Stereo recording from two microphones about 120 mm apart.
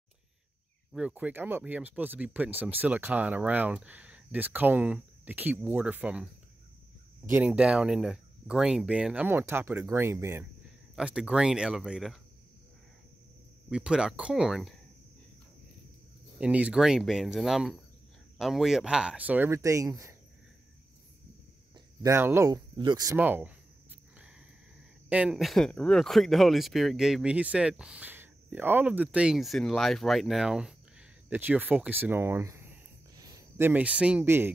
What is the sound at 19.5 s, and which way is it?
Speech, 25° right (ahead or behind).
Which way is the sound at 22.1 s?
20° right (ahead or behind).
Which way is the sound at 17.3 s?
5° right (ahead or behind).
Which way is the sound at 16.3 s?
10° right (ahead or behind).